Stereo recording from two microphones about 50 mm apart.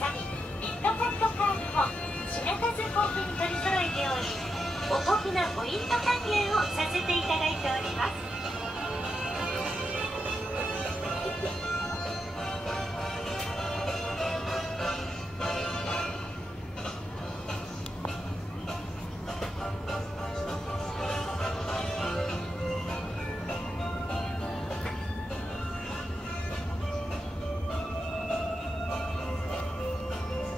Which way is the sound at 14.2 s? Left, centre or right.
Centre.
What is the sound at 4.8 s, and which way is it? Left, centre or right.
Speech, centre.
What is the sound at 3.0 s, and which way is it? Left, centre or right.
Vehicle, centre.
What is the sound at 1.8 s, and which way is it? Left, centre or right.
Vehicle, left.